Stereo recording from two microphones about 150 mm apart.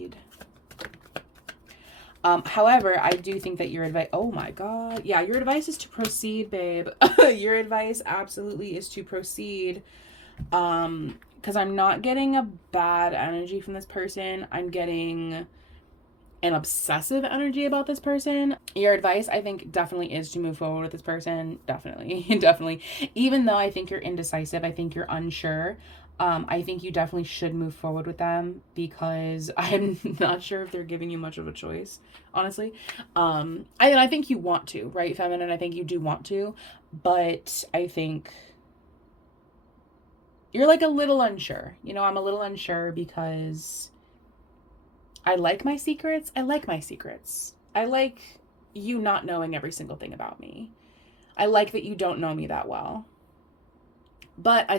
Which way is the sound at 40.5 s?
45° left (ahead or behind).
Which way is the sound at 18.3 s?
45° left (ahead or behind).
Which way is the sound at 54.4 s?
50° left (ahead or behind).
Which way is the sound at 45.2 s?
50° left (ahead or behind).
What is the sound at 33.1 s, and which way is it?
Speech, 55° left (ahead or behind).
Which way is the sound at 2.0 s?
40° left (ahead or behind).